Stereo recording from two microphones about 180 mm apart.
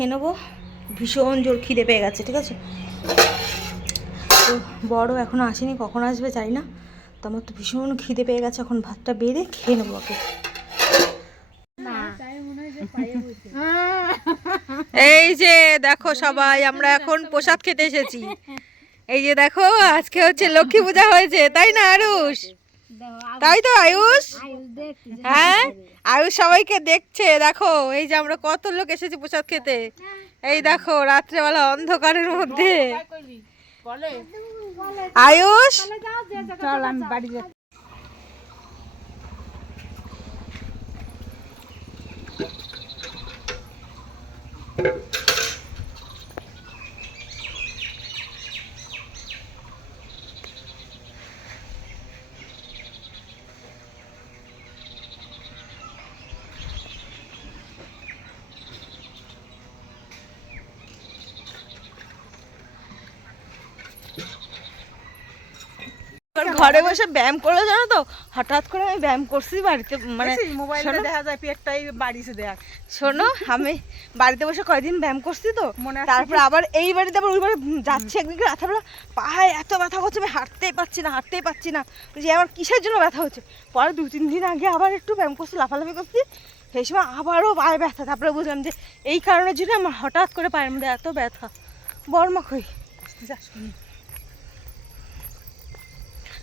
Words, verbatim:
খেয়ে নেবো, ভীষণ জোর খিদে পেয়ে গেছে। ঠিক আছে, তো বড় এখনও আসেনি, কখন আসবে জানি না। তো আমার তো ভীষণ খিদে পেয়ে গেছে, এখন ভাতটা বেড়ে খেয়ে নেবো ওকে। এই যে দেখো সবাই, আমরা এখন প্রসাদ খেতে এসেছি। এই যে দেখো, আজকে হচ্ছে লক্ষ্মী পূজা হয়েছে, তাই না আয়ুষ? তাই তো আয়ুষ? হ্যাঁ, আয়ুষ সবাইকে দেখছে। দেখো এই যে আমরা কত লোক এসেছি প্রসাদ খেতে। এই দেখো রাত্রেবেলা অন্ধকারের মধ্যে আয়ুষ। চল আমি বাড়ি যাই। ঘরে বসে ব্যায়াম করলে জানো তো, হঠাৎ করে আমি ব্যায়াম করছি বাড়িতে, মানে মোবাইলে দেখা যায় পেটটাই বাড়িতে দেখ। শোনো, আমি বাড়িতে বসে কয়দিন ব্যায়াম করছি তো, তারপর আবার এই বাড়িতে আবার ওই বাড়ি যাচ্ছি। একদিনকে রাত্রেবেলা পায়ে এত ব্যথা করছে, আমি হাঁটতেই পারছি না হাঁটতেই পারছি না যে আমার কিসের জন্য ব্যথা হচ্ছে। পরে দু তিন দিন আগে আবার একটু ব্যায়াম করছি, লাফালাফি করছি, সেই সময় আবারও পায়ে ব্যথা। তারপরে বুঝলাম যে এই কারণের জন্য আমার হঠাৎ করে পায়ের মধ্যে এত ব্যথা। বর্মা কই যা শুনি।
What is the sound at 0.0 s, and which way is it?
A woman's voice, 5° left (ahead or behind).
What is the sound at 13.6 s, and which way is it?
Speech, 15° left (ahead or behind).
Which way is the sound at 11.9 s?
10° left (ahead or behind).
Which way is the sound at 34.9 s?
10° left (ahead or behind).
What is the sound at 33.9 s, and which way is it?
Speech, 25° right (ahead or behind).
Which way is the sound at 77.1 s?
Centre (ahead or behind).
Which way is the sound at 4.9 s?
10° left (ahead or behind).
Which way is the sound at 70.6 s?
15° left (ahead or behind).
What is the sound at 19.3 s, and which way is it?
Speech, 5° right (ahead or behind).